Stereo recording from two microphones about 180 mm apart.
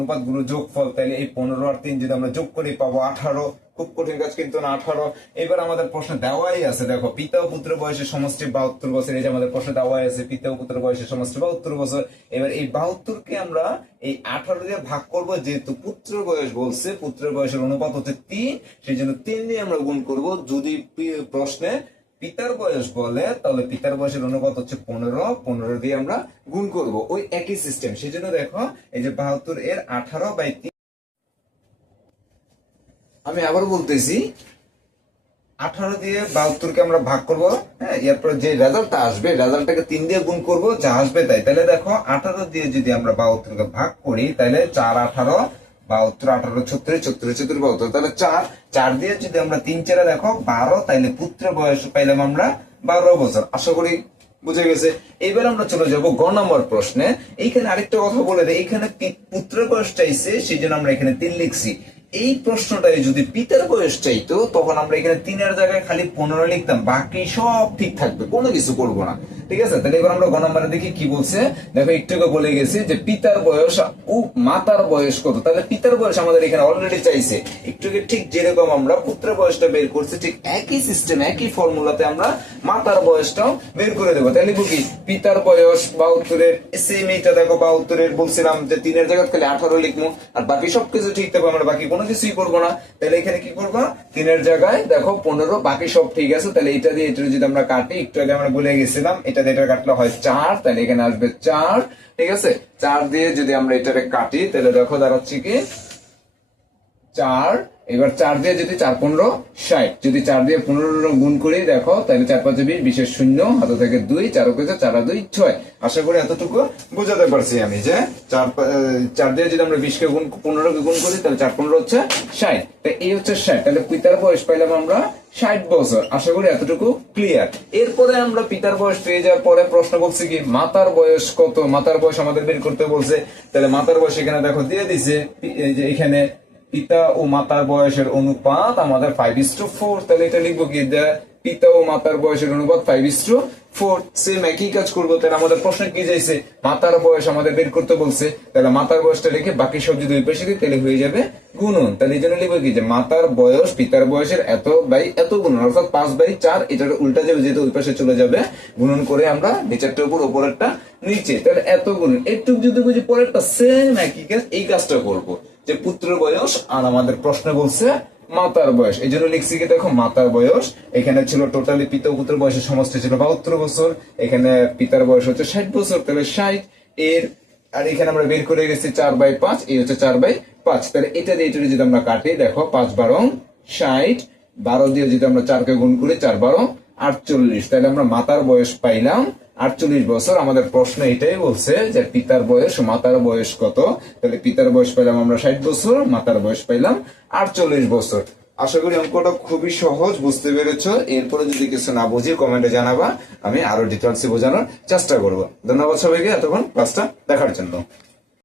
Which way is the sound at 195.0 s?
5° right (ahead or behind).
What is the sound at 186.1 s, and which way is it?
Speech, centre (ahead or behind).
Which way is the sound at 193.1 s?
Centre (ahead or behind).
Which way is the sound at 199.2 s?
20° left (ahead or behind).